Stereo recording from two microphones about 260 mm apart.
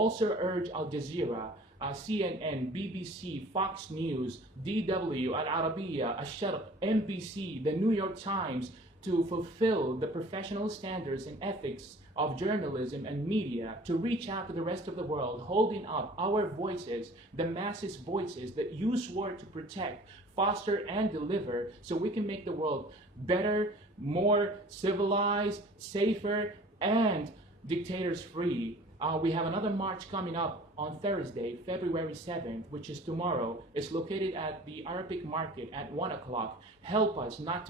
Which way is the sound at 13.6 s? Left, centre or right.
Right.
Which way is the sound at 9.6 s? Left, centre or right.
Centre.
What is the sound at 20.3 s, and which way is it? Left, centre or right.
Speech, right.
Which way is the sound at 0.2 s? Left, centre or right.
Centre.